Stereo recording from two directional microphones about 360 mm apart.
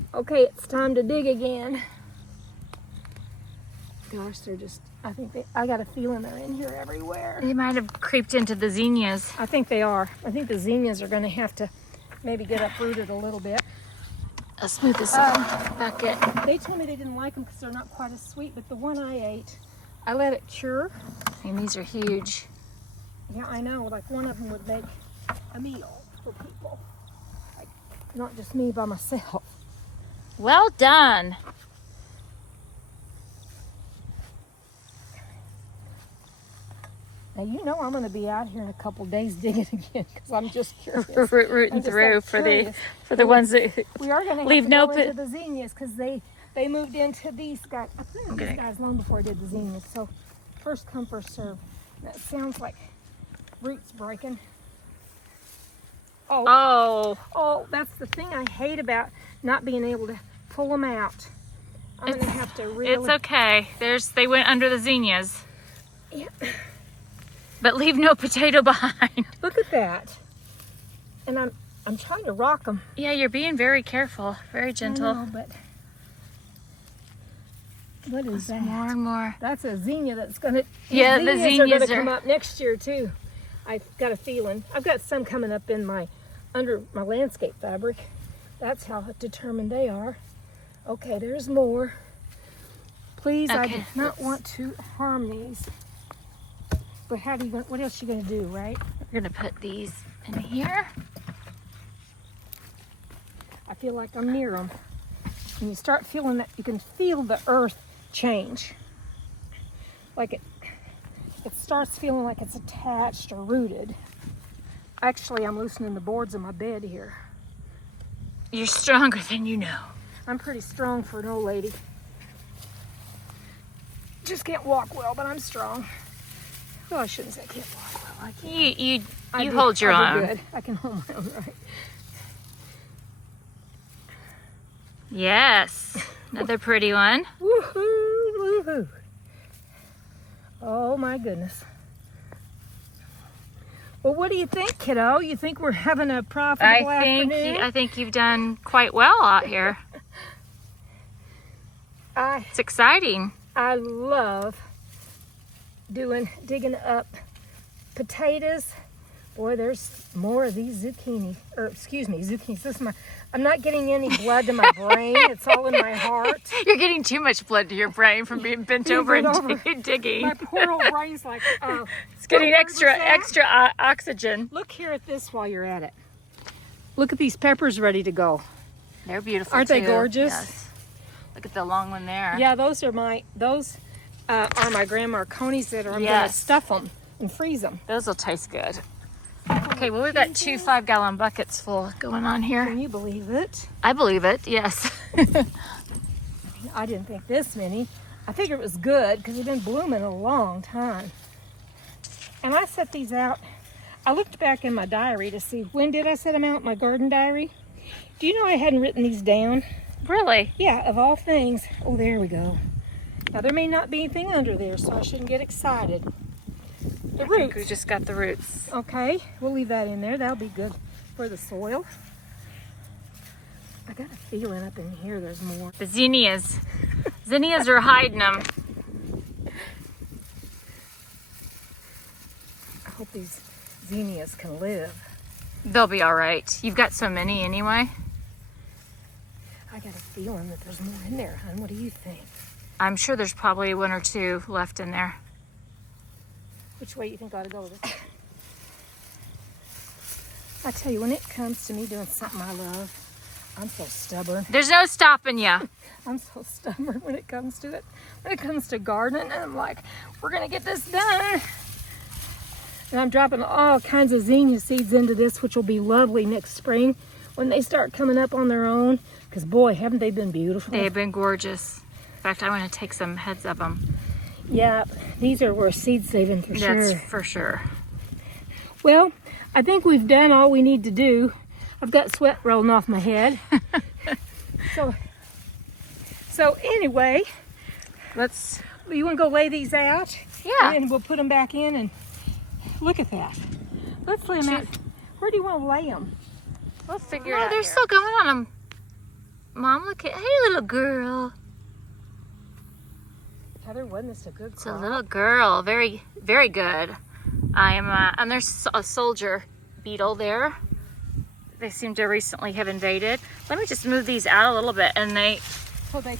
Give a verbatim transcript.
Okay, it's time to dig again. Gosh, they're just, I think they, I got a feeling they're in here everywhere. They might have creeped into the zinnias. I think they are. I think the zinnias are going to have to maybe get uprooted a little bit. I'll smooth this um, bucket. They told me they didn't like them because they're not quite as sweet, but the one I ate, I let it cure. And these are huge. Yeah, I know. Like one of them would make a meal for people. Like, not just me by myself. Well done. Now, you know I'm going to be out here in a couple days digging again because I'm just curious. Root, rooting through for the for the and ones that we are going to leave no go into the zinnias because they they moved into these guys. I planted okay. these guys long before I did the zinnias. So first come, first serve. That sounds like roots breaking. Oh, oh, oh! That's the thing I hate about not being able to pull them out. I'm it's, going to have to really. It's okay. There's they went under the zinnias. Yeah. But leave no potato behind. Look at that. And I'm I'm trying to rock them. Yeah, you're being very careful, very gentle. I know, but what is that? More and more. That's a zinnia that's gonna. Yeah, the zinnias, the zinnias are gonna are... come up next year too. I've got a feeling. I've got some coming up in my under my landscape fabric. That's how determined they are. Okay, there's more. Please, okay, I do not want to harm these. But how do you, what else are you going to do, right? We're going to put these in here. I feel like I'm near them. And you start feeling that, you can feel the earth change. Like it, it starts feeling like it's attached or rooted. Actually, I'm loosening the boards of my bed here. You're stronger than you know. I'm pretty strong for an old lady. Just can't walk well, but I'm strong. Well, I shouldn't say I can't walk well. I can't. You, you, I you do, hold your I own. Good. I can hold my own, right? Yes. Another pretty one. Woohoo, woohoo. Oh, my goodness. Well, what do you think, kiddo? You think we're having a profitable I think afternoon? You, I think you've done quite well out here. I, it's exciting. I love doing digging up potatoes. Boy, there's more of these zucchini, or excuse me, zucchinis. This is my, I'm not getting any blood to my brain. It's all in my heart. You're getting too much blood to your brain from being bent over and over. digging. My poor old brain's like, oh. It's getting extra, extra uh, oxygen. Look here at this while you're at it. Look at these peppers ready to go. They're beautiful. Aren't too. they gorgeous? Yes. Look at the long one there. Yeah, those are my those uh, are my Grand Marconis that are. I'm yes. gonna stuff them and freeze them. Those will taste good. Okay, well we've got two five gallon buckets full going on here. Can you believe it? I believe it. Yes. I didn't think this many. I figured it was good because they've been blooming a long time. And I set these out. I looked back in my diary to see when did I set them out, my garden diary. Do you know I hadn't written these down? Really? Yeah, of all things. Oh, there we go. Now there may not be anything under there, so I shouldn't get excited. The I roots. think we just got the roots. Okay, we'll leave that in there. That'll be good for the soil. I got a feeling up in here there's more. The zinnias. Zinnias are hiding them. I hope these zinnias can live. They'll be all right. You've got so many anyway. I got a feeling that there's more in there, hon. What do you think? I'm sure there's probably one or two left in there. Which way you think I ought to go with this? I tell you, when it comes to me doing something I love, I'm so stubborn. There's no stopping you. I'm so stubborn when it comes to it. When it comes to gardening, I'm like, we're gonna get this done. And I'm dropping all kinds of zinnia seeds into this, which will be lovely next spring when they start coming up on their own. Because boy, haven't they been beautiful. They've been gorgeous. In fact, I want to take some heads of them. Yeah, these are worth seed saving for sure. That's for sure. Well, I think we've done all we need to do. I've got sweat rolling off my head. so, so anyway, let's. You want to go lay these out? Yeah. And then we'll put them back in and. Look at that. Let's lay them out. Where do you want to lay them? We'll figure oh, it out. They're here. Still going on them. Mom, look at, hey, little girl. Heather, wasn't this a good crop? It's a little girl. Very, very good. I am, uh, and there's a soldier beetle there. They seem to recently have invaded. Let me just move these out a little bit, and they. So they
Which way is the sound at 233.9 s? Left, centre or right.
Centre.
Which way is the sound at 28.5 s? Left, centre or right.
Centre.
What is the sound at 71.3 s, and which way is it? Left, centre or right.
Speech, centre.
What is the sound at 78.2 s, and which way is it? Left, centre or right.
Speech, centre.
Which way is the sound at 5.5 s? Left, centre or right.
Centre.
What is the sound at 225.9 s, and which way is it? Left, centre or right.
Speech, centre.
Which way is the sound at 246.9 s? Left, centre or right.
Centre.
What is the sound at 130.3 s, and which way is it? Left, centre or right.
Speech, centre.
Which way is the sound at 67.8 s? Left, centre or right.
Centre.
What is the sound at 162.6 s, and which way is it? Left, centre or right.
Speech, centre.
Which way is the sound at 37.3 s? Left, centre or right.
Centre.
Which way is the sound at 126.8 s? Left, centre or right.
Centre.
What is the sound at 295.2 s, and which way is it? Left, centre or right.
Speech, centre.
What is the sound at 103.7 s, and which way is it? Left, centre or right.
A woman's voice, centre.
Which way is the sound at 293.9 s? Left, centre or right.
Centre.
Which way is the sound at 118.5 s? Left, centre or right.
Centre.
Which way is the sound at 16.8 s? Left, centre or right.
Centre.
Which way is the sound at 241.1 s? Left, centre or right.
Centre.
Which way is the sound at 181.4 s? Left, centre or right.
Centre.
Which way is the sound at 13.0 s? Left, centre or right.
Left.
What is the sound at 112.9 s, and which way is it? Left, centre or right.
Speech, centre.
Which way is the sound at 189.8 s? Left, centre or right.
Centre.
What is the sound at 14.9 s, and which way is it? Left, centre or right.
Speech, centre.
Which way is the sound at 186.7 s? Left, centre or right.
Centre.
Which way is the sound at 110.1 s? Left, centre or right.
Right.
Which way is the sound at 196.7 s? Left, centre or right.
Centre.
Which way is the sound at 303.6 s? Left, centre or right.
Centre.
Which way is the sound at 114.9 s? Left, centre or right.
Centre.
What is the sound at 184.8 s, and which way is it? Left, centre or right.
Speech, centre.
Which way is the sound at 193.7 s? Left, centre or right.
Centre.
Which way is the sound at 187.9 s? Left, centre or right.
Centre.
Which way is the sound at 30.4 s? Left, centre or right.
Centre.